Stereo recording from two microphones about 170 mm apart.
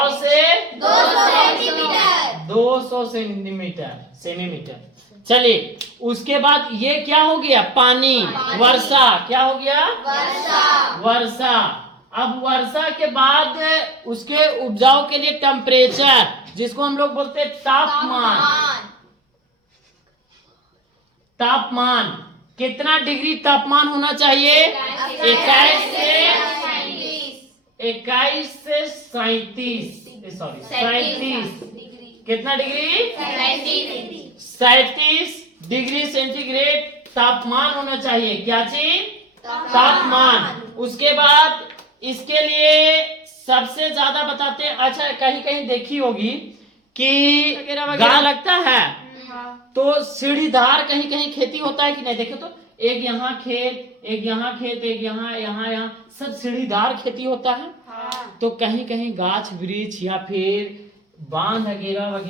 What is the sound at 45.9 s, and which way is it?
A woman's voice, 10° right (ahead or behind).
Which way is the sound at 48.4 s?
10° right (ahead or behind).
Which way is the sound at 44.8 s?
25° right (ahead or behind).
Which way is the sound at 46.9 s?
10° left (ahead or behind).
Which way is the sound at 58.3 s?
45° right (ahead or behind).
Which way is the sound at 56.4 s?
20° right (ahead or behind).